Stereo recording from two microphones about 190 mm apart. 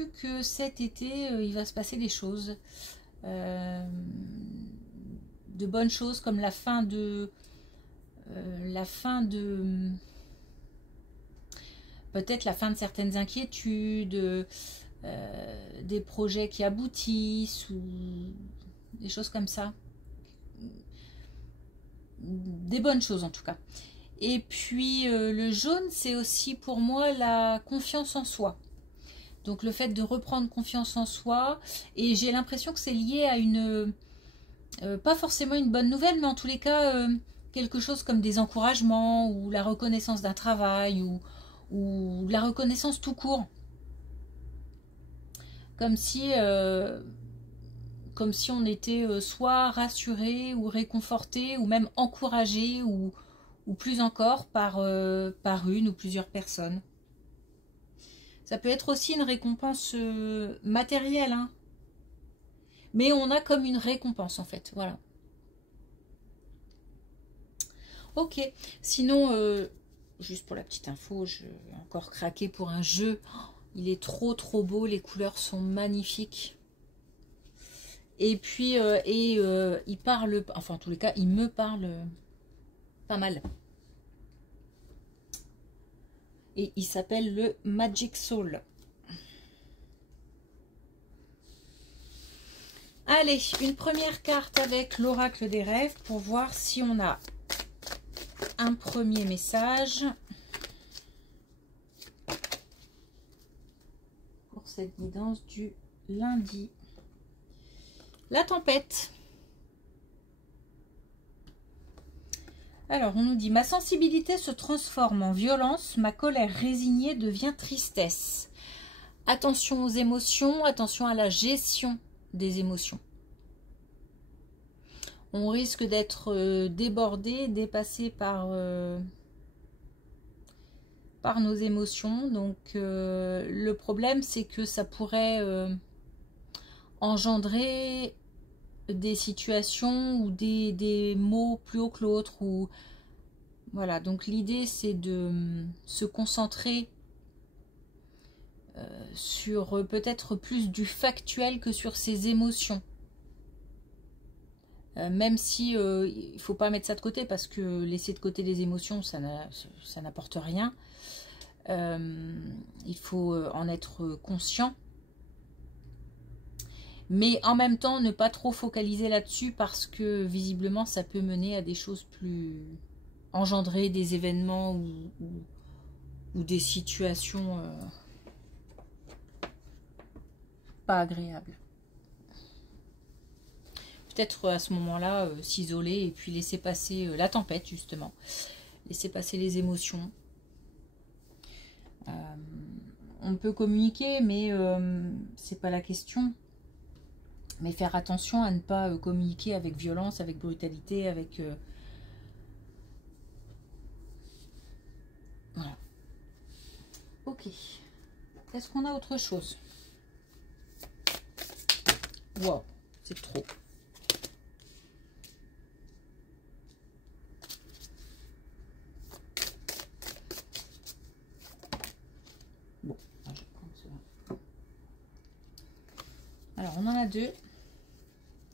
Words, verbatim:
que cet été, euh, il va se passer des choses. Euh, de bonnes choses comme la fin de... Euh, la fin de... Peut-être la fin de certaines inquiétudes, euh, des projets qui aboutissent, ou des choses comme ça. Des bonnes choses en tout cas. Et puis euh, le jaune, c'est aussi pour moi la confiance en soi. Donc le fait de reprendre confiance en soi. Et j'ai l'impression que c'est lié à une... Euh, pas forcément une bonne nouvelle, mais en tous les cas, euh, quelque chose comme des encouragements, ou la reconnaissance d'un travail, ou, ou la reconnaissance tout court. Comme si... Euh, comme si on était euh, soit rassuré, ou réconforté, ou même encouragé, ou... ou plus encore par, euh, par une ou plusieurs personnes. Ça peut être aussi une récompense euh, matérielle, hein. Mais on a comme une récompense en fait, voilà. Ok, sinon, euh, juste pour la petite info, je vais encore craquer pour un jeu. Oh, il est trop trop beau, les couleurs sont magnifiques. Et puis, euh, et, euh, il parle, enfin en tous les cas, il me parle... pas mal. Et il s'appelle le Magic Soul. Allez, une première carte avec l'oracle des rêves pour voir si on a un premier message pour cette guidance du lundi. La tempête. Alors, on nous dit « Ma sensibilité se transforme en violence, ma colère résignée devient tristesse. » Attention aux émotions, attention à la gestion des émotions. On risque d'être euh, débordé, dépassé par, euh, par nos émotions. Donc, euh, le problème, c'est que ça pourrait euh, engendrer... des situations ou des, des mots plus haut que l'autre, ou voilà. Donc l'idée c'est de se concentrer euh, sur peut-être plus du factuel que sur ses émotions, euh, même si euh, il faut pas mettre ça de côté, parce que laisser de côté les émotions ça ça n'apporte rien. Euh, il faut en être conscient. Mais en même temps, ne pas trop focaliser là-dessus, parce que visiblement, ça peut mener à des choses plus... engendrer des événements ou, ou, ou des situations euh, pas agréables. Peut-être à ce moment-là, euh, s'isoler et puis laisser passer euh, la tempête, justement. Laisser passer les émotions. Euh, on peut communiquer, mais euh, c'est pas la question. Mais faire attention à ne pas euh, communiquer avec violence, avec brutalité, avec... Euh... Voilà. Ok. Est-ce qu'on a autre chose? Wow, c'est trop. Bon, je vais prendre cela. Alors, on en a deux.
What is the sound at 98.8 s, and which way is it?
Speech, 25° left (ahead or behind).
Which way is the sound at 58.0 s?
35° left (ahead or behind).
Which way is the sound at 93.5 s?
25° left (ahead or behind).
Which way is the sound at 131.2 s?
25° left (ahead or behind).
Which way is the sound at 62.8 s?
30° left (ahead or behind).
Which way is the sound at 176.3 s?
35° left (ahead or behind).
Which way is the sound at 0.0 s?
25° left (ahead or behind).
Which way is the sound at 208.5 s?
20° left (ahead or behind).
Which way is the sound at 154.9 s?
30° left (ahead or behind).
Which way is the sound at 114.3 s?
25° left (ahead or behind).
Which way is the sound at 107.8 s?
35° left (ahead or behind).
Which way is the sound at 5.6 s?
30° left (ahead or behind).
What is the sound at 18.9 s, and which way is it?
A woman's voice, 25° left (ahead or behind).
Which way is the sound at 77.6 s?
30° left (ahead or behind).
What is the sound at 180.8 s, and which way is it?
A woman's voice, 10° left (ahead or behind).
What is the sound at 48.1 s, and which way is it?
Speech, 30° left (ahead or behind).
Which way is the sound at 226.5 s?
35° left (ahead or behind).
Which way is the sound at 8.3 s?
30° left (ahead or behind).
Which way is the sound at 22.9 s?
25° left (ahead or behind).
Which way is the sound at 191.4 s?
30° left (ahead or behind).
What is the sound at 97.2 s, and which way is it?
Shuffling cards, 20° left (ahead or behind).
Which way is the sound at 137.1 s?
25° left (ahead or behind).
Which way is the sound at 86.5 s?
30° left (ahead or behind).